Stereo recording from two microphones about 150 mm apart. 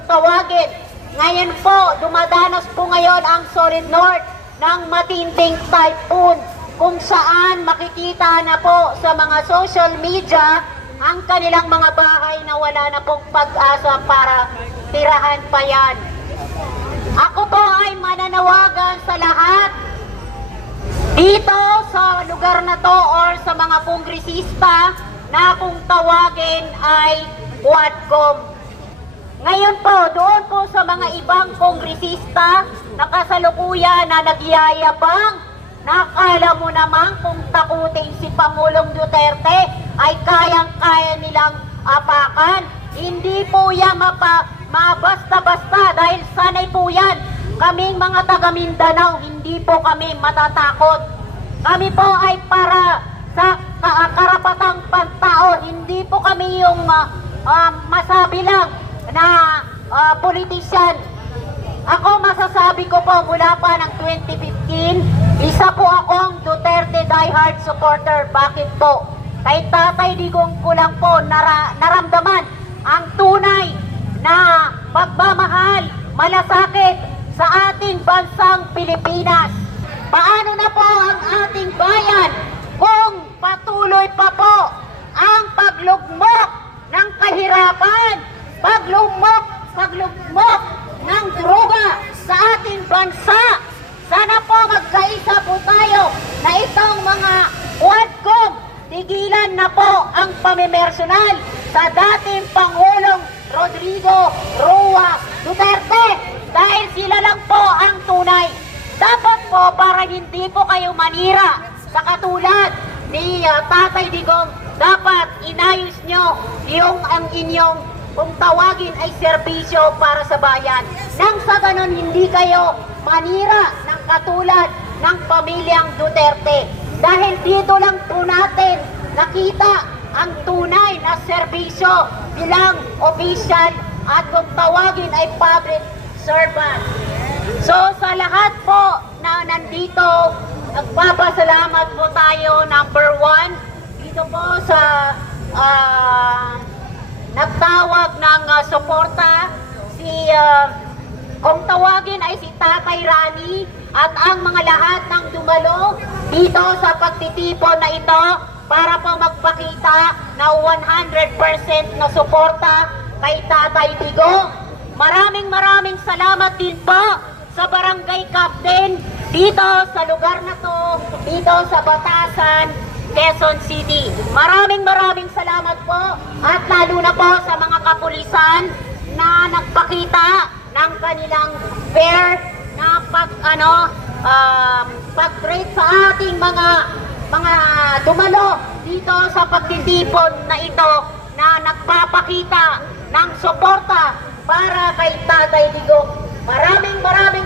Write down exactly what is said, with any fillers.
Tawagin. Ngayon po, dumadanas po ngayon ang Solid North ng matinding typhoon kung saan makikita na po sa mga social media ang kanilang mga bahay na wala na pong pag-asa para tirahan pa yan. Ako po ay mananawagan sa lahat dito sa lugar na to or sa mga kongresista na kung tawagin ay Quadcom. Ngayon po, doon po sa mga ibang kongresista na kasalukuyan na nagyayabang, nakala mo naman kung takutin si Pangulong Duterte ay kayang-kaya nilang apakan. Hindi po yan mapa, mabasta-basta dahil sanay po yan. Kaming mga taga Mindanao, hindi po kami matatakot. Kami po ay para sa karapatang pantao, hindi po kami yung uh, uh, masabi lang na uh, politician. Ako masasabi ko po mula pa ng twenty fifteen, isa po akong Duterte diehard supporter. Bakit po? Kay Tatay Digong ko lang po nara, naramdaman ang tunay na pagmamahal, malasakit sa ating bansang Pilipinas. Paano na po ang ating bayan kung patuloy pa po ang paglugmok ng kahirapan, paglugmok, paglugmok ng droga sa ating bansa? Sana po magkaisa po tayo na itong mga Quadcom, tigilan na po ang pamimersonal sa dating Pangulong Rodrigo Roa Duterte dahil sila lang po ang tunay. Dapat po para hindi po kayo manira sa katulad ni uh, Tatay Digong, dapat inayos nyo yung ang inyong kung tawagin ay serbisyo para sa bayan. Nang sa ganon hindi kayo manira ng katulad ng pamilyang Duterte. Dahil dito lang po natin nakita ang tunay na serbisyo bilang official at kung tawagin ay public servant. So sa lahat po na nandito, nagpapasalamat po tayo number one dito po sa uh, nagtawag ng uh, suporta si uh, kung tawagin ay si Tatay Rani at ang mga lahat ng dumalo dito sa pagtitipon na ito para po magpakita na one hundred percent na suporta kay Tatay Digong. Maraming maraming salamat din po sa barangay captain dito sa lugar na to, dito sa Batasan, Quezon City. Maraming maraming salamat po at lalo na po sa mga kapulisan na nagpakita ng kanilang fair na pag ano um, pag-treat sa ating mga mga dumalo dito sa pagtitipon na ito na nagpapakita ng suporta para kay Tatay Digong. Maraming maraming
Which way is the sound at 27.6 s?
10° left (ahead or behind).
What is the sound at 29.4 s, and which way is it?
A man's voice, 15° left (ahead or behind).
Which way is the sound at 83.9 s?
50° left (ahead or behind).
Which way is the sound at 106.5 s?
45° left (ahead or behind).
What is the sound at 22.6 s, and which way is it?
Music, 45° left (ahead or behind).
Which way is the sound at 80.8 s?
70° left (ahead or behind).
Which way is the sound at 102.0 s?
50° left (ahead or behind).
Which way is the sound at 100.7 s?
20° left (ahead or behind).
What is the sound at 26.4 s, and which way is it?
Music, 40° left (ahead or behind).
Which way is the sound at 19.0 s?
50° left (ahead or behind).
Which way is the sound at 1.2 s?
15° left (ahead or behind).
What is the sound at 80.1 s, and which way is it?
A woman's voice, 45° left (ahead or behind).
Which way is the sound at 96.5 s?
55° left (ahead or behind).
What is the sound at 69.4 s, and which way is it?
A woman's voice, 15° left (ahead or behind).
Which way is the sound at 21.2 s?
45° left (ahead or behind).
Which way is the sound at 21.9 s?
45° left (ahead or behind).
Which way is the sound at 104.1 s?
60° left (ahead or behind).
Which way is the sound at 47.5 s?
15° left (ahead or behind).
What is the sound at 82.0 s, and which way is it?
A man's voice, 75° left (ahead or behind).